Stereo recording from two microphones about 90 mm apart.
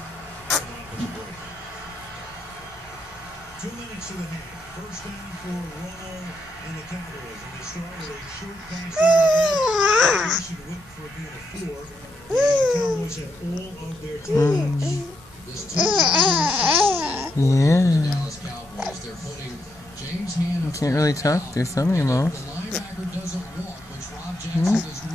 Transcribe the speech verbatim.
Two minutes to the half. First down for Romo and the Cowboys. And they start with a short pass over the middle. Whip for a gain of four. The Cowboys have all of their timeouts. This two yeah. Dallas Cowboys. They're putting James Hanna. You can't really talk. There's something, Mo. The linebacker doesn't walk, which Rob Jackson is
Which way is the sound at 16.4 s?
20° right (ahead or behind).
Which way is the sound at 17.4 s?
35° left (ahead or behind).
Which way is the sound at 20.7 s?
35° left (ahead or behind).